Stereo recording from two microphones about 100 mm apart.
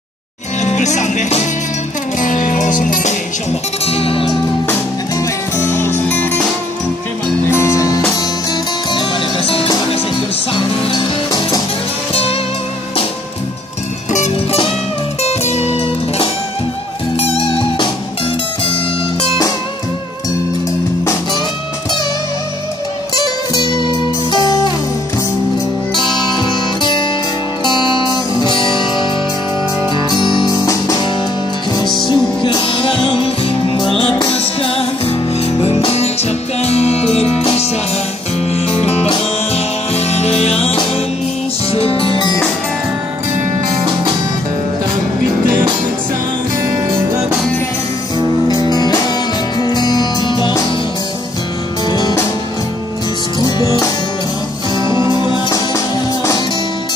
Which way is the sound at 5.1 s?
25° left (ahead or behind).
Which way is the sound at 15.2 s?
90° left.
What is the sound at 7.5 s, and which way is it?
Music, 25° left (ahead or behind).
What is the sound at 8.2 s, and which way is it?
Music, 40° left (ahead or behind).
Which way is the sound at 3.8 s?
75° left (ahead or behind).